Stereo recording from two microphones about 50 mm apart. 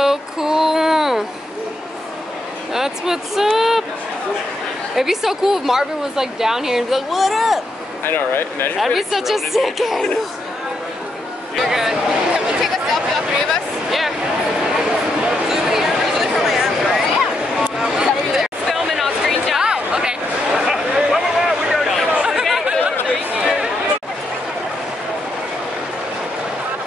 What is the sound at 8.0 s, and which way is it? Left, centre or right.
Speech, left.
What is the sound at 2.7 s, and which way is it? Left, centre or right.
Speech, centre.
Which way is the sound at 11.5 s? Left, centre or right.
Centre.